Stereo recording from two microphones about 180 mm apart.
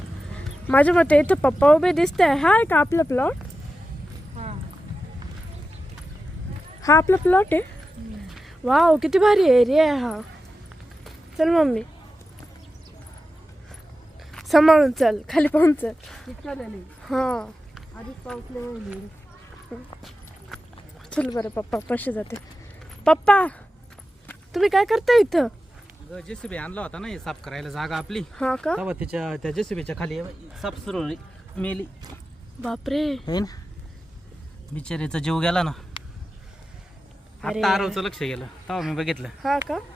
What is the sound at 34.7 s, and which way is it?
Speech, 5° left (ahead or behind).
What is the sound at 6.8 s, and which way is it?
Speech, 15° left (ahead or behind).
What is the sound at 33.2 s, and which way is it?
Speech, 20° left (ahead or behind).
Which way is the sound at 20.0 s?
Centre (ahead or behind).